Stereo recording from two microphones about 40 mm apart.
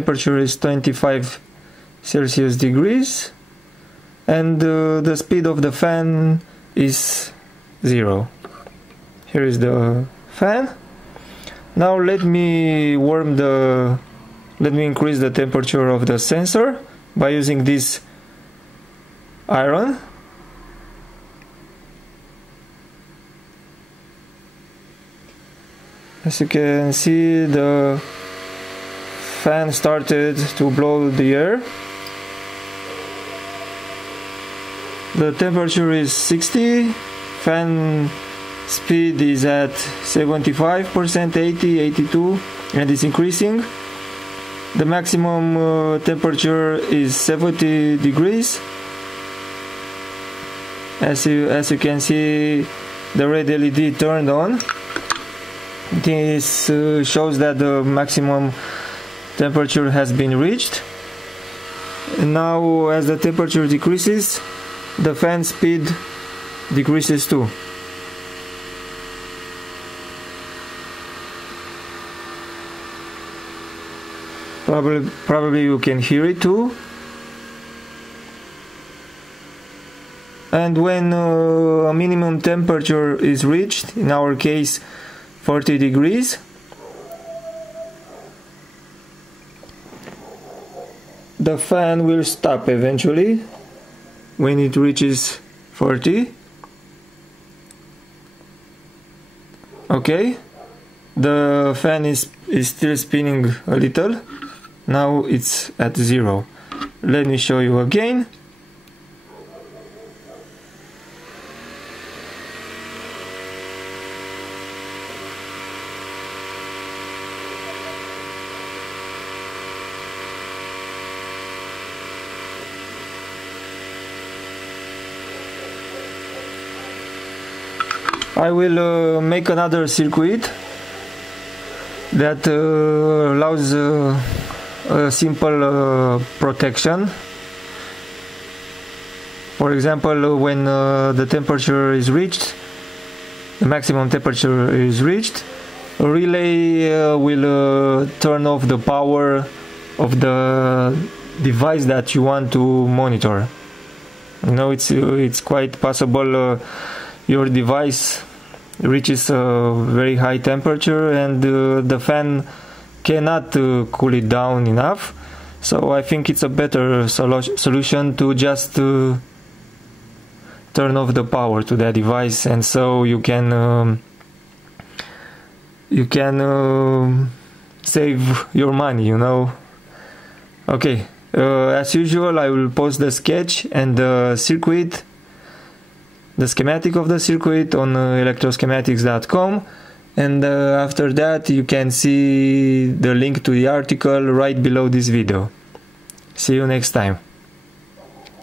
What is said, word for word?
Temperature is twenty-five Celsius degrees, and uh, the speed of the fan is zero. Here is the fan. Now let me warm the let me increase the temperature of the sensor by using this iron. As you can see, the fan started to blow the air. The temperature is sixty, fan speed is at seventy-five percent, eighty, eighty-two, and is increasing. The maximum uh, temperature is seventy degrees. As you, as you can see, the red L E D turned on. This uh, shows that the maximum temperature has been reached. And now, as the temperature decreases, the fan speed decreases too. Probably, probably you can hear it too. And when uh, a minimum temperature is reached, in our case forty degrees, the fan will stop eventually when it reaches forty. Okay, the fan is, is still spinning a little. Now it's at zero. Let me show you again. I will uh, make another circuit that uh, allows uh, a simple uh, protection. For example, when uh, the temperature is reached, the maximum temperature is reached, a relay uh, will uh, turn off the power of the device that you want to monitor. You know, it's uh, it's quite possible uh, your device reaches a very high temperature and uh, the fan cannot uh, cool it down enough. So I think it's a better solu solution to just uh, turn off the power to that device, and so you can um, you can uh, save your money, you know. Okay, uh, as usual, I will post the sketch and the circuit, the schematic of the circuit on uh, electroschematics dot com, and uh, after that you can see the link to the article right below this video. See you next time.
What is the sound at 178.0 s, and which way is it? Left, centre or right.
Speech, centre.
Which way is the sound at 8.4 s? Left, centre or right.
Centre.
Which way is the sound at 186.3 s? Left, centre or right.
Centre.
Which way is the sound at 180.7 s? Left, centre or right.
Centre.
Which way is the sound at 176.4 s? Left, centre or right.
Centre.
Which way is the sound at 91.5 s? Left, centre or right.
Centre.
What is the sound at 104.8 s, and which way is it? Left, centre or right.
Speech, centre.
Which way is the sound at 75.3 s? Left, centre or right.
Centre.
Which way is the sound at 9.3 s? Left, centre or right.
Centre.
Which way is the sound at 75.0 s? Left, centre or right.
Centre.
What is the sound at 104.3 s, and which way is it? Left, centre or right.
Speech, left.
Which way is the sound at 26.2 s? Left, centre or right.
Centre.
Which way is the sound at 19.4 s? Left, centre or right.
Centre.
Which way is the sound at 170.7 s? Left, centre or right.
Centre.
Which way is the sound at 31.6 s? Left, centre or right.
Centre.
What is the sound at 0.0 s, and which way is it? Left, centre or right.
A man's voice, centre.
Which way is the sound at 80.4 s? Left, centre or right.
Centre.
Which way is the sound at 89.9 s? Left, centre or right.
Centre.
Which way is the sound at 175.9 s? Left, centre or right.
Centre.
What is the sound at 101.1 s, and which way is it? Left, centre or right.
Speech, centre.